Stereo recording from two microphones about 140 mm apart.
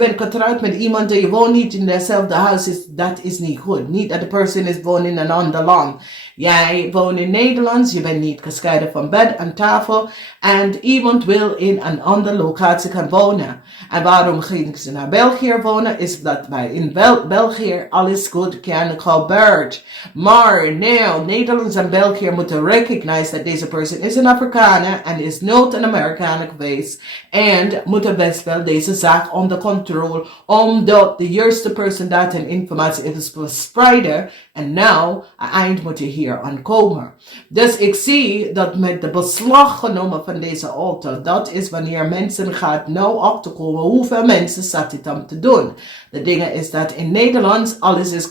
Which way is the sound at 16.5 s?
35° right (ahead or behind).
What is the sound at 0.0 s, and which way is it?
Speech, 40° right (ahead or behind).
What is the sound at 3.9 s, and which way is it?
Speech, 30° right (ahead or behind).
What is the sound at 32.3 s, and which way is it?
Speech, 35° right (ahead or behind).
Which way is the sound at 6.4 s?
40° right (ahead or behind).